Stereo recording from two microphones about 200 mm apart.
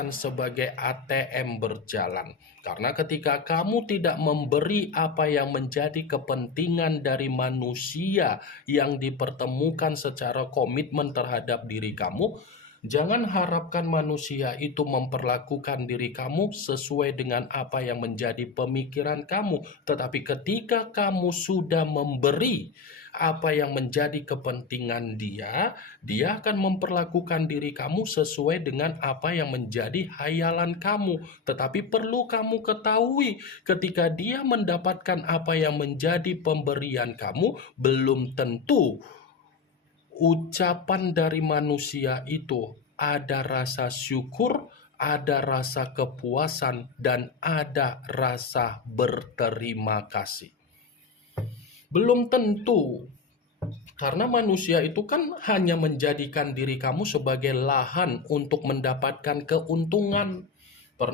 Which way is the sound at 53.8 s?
40° left (ahead or behind).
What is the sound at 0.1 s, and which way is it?
Speech, 45° left (ahead or behind).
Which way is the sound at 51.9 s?
40° left (ahead or behind).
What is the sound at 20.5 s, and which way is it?
Speech, 45° left (ahead or behind).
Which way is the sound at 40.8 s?
55° left (ahead or behind).